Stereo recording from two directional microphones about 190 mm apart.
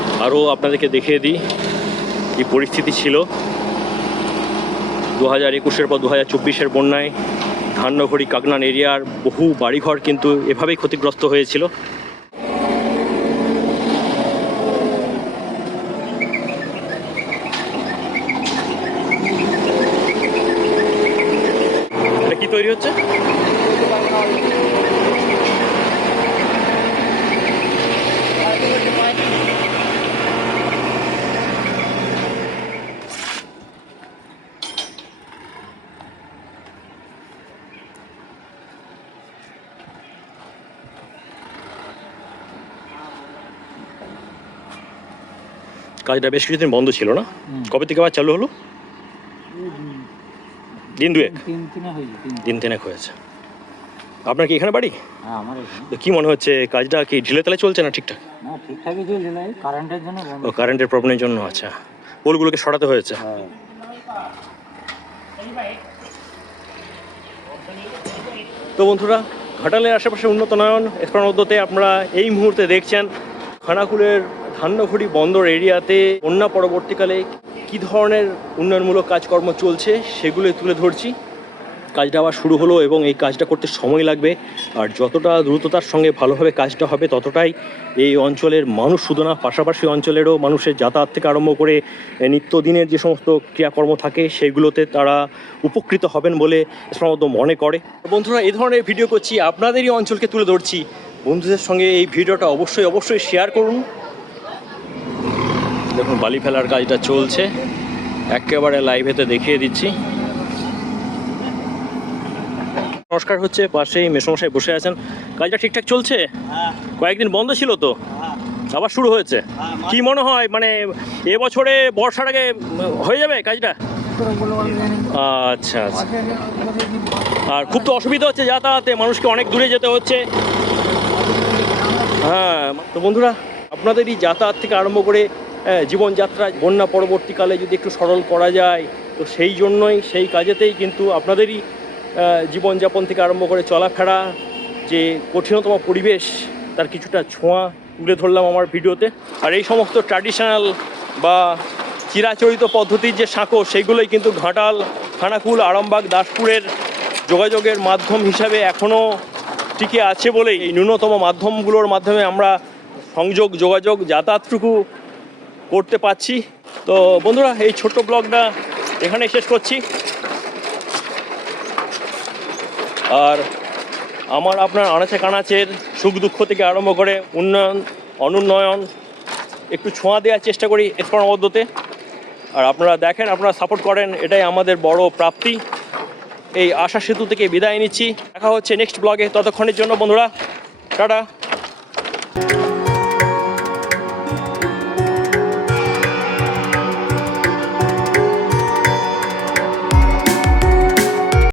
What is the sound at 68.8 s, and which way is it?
Speech, 5° left (ahead or behind).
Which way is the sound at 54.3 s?
15° left (ahead or behind).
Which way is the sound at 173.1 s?
Centre (ahead or behind).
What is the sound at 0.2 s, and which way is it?
Speech, centre (ahead or behind).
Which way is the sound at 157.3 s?
Centre (ahead or behind).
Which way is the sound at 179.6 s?
5° left (ahead or behind).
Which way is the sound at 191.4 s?
45° right (ahead or behind).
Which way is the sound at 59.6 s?
10° right (ahead or behind).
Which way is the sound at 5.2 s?
5° left (ahead or behind).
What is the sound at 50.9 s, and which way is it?
A man's voice, 10° left (ahead or behind).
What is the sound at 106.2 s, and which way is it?
Speech, centre (ahead or behind).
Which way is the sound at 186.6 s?
Centre (ahead or behind).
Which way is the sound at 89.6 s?
10° right (ahead or behind).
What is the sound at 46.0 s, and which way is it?
A man's voice, 10° left (ahead or behind).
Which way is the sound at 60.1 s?
15° left (ahead or behind).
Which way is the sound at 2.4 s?
5° left (ahead or behind).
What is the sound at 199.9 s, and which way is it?
Music, centre (ahead or behind).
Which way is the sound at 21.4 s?
45° right (ahead or behind).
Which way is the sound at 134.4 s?
Centre (ahead or behind).